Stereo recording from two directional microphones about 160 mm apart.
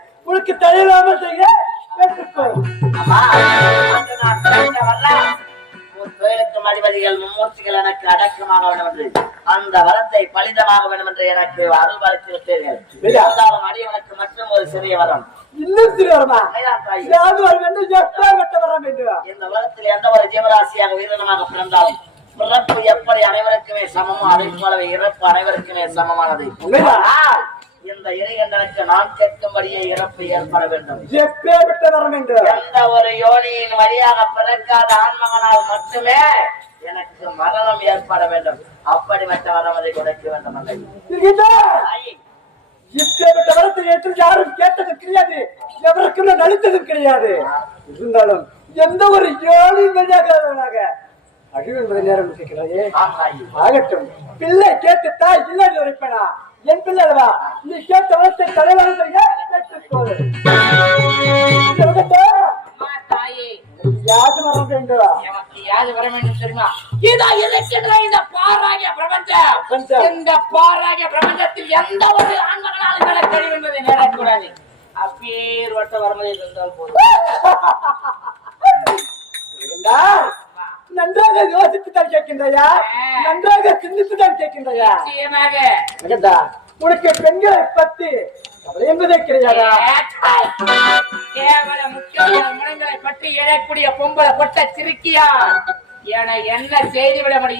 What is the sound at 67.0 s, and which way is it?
Speech, 30° left (ahead or behind).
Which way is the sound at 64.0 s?
20° left (ahead or behind).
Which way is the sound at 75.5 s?
30° left (ahead or behind).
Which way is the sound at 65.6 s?
30° left (ahead or behind).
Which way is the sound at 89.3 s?
20° left (ahead or behind).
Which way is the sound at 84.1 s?
Centre (ahead or behind).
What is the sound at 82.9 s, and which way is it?
A woman's voice, 20° left (ahead or behind).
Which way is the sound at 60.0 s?
5° left (ahead or behind).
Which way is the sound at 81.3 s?
Centre (ahead or behind).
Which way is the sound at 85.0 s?
25° left (ahead or behind).